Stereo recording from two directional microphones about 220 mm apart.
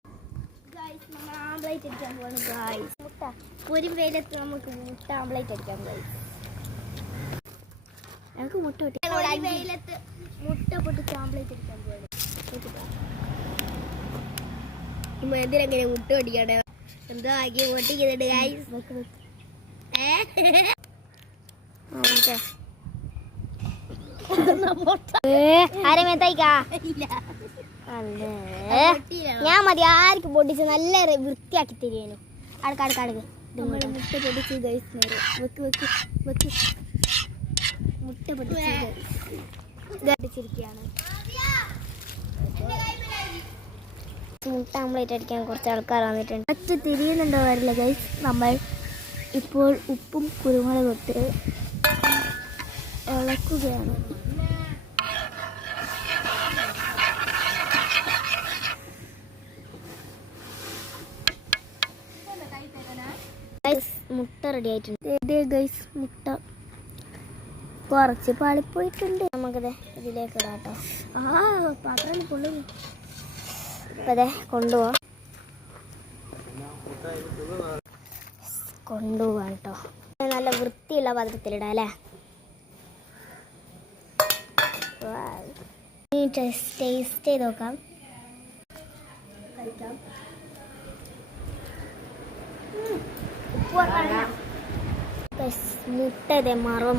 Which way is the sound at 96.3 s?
5° right (ahead or behind).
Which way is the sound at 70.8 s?
50° right (ahead or behind).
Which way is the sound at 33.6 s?
25° right (ahead or behind).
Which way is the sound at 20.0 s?
45° right (ahead or behind).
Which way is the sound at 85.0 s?
5° left (ahead or behind).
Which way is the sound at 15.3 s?
40° right (ahead or behind).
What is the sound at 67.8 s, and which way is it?
Speech, 5° right (ahead or behind).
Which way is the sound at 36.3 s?
30° right (ahead or behind).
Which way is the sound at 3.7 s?
50° right (ahead or behind).